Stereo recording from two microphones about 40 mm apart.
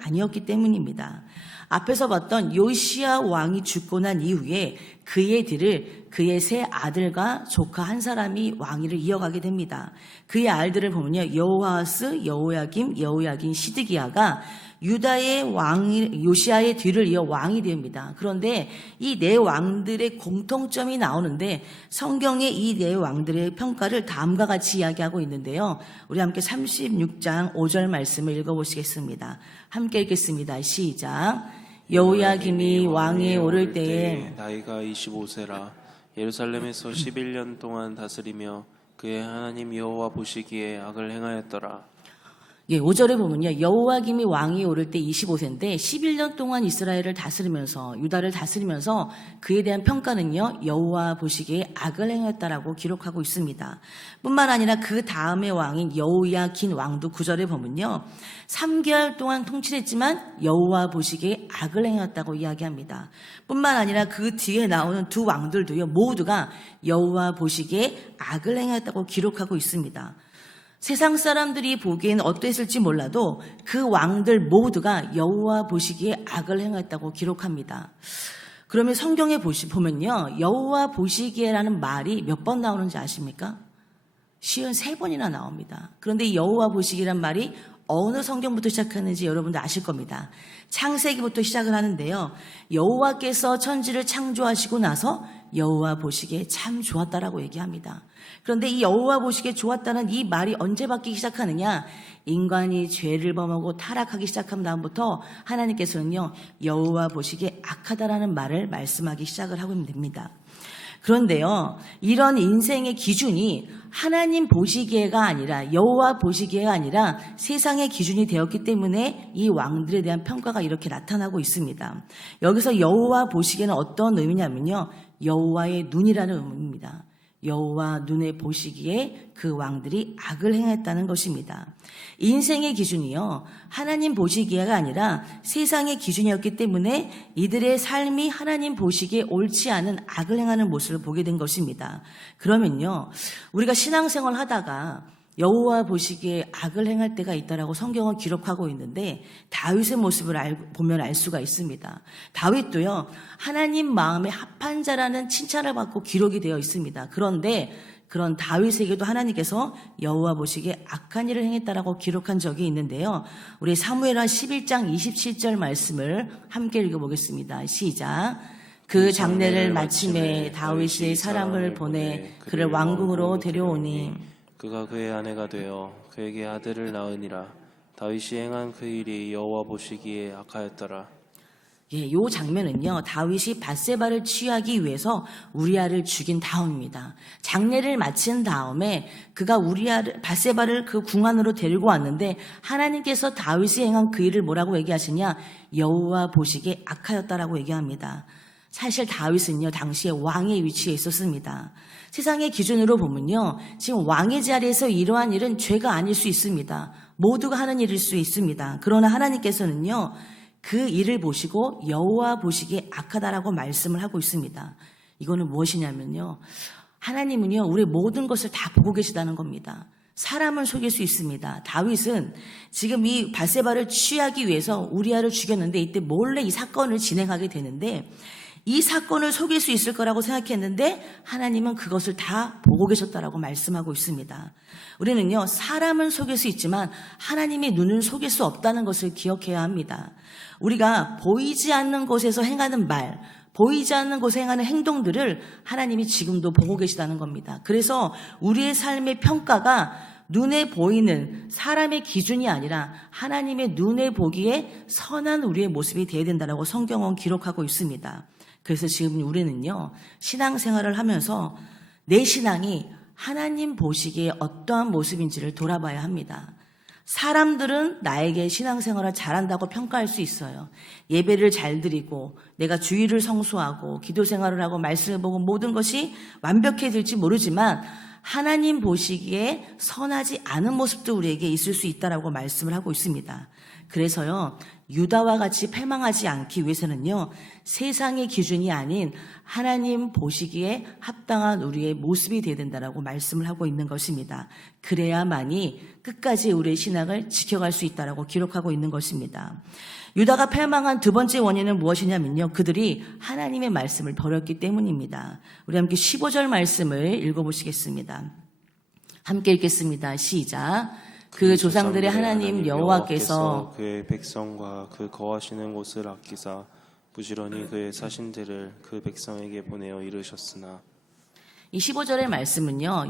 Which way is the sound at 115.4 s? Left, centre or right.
Centre.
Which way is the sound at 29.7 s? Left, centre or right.
Centre.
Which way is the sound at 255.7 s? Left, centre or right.
Centre.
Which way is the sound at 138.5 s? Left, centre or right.
Centre.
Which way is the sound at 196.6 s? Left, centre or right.
Centre.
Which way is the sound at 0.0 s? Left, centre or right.
Centre.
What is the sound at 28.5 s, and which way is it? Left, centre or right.
Mantra, centre.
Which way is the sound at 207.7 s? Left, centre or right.
Centre.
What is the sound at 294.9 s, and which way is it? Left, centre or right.
A woman's voice, centre.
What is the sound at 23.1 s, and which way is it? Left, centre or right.
Speech, centre.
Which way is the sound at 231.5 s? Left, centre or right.
Centre.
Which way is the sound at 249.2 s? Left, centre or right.
Right.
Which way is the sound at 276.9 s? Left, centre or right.
Right.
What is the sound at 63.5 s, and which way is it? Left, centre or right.
A woman's voice, centre.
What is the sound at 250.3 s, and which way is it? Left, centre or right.
A man's voice, centre.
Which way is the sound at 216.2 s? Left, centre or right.
Centre.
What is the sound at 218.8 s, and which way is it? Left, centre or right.
A woman's voice, centre.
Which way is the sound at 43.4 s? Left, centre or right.
Centre.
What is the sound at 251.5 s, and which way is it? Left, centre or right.
A woman's voice, right.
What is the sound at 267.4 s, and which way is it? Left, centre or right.
A woman's voice, centre.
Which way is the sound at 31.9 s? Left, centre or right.
Centre.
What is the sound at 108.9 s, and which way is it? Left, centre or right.
A woman's voice, centre.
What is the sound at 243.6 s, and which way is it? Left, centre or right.
A man's voice, centre.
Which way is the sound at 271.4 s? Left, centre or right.
Right.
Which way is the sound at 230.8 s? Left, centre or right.
Centre.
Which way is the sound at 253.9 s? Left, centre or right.
Right.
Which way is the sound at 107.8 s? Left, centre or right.
Right.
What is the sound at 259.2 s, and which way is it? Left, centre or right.
A woman's voice, centre.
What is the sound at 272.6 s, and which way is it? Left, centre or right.
A woman's voice, centre.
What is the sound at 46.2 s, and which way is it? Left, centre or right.
A woman's voice, centre.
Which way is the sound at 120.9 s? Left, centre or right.
Centre.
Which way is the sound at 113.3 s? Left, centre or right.
Centre.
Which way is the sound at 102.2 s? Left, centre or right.
Right.